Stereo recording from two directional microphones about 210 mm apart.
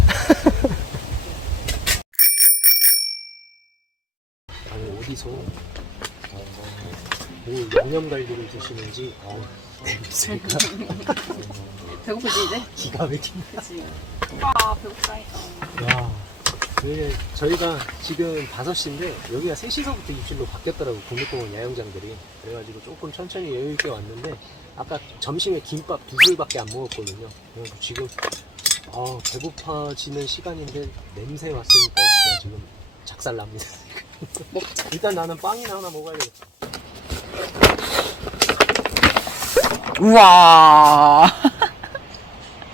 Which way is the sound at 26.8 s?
Centre (ahead or behind).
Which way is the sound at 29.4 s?
20° right (ahead or behind).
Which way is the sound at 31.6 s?
Centre (ahead or behind).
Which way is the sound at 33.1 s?
20° right (ahead or behind).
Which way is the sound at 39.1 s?
10° left (ahead or behind).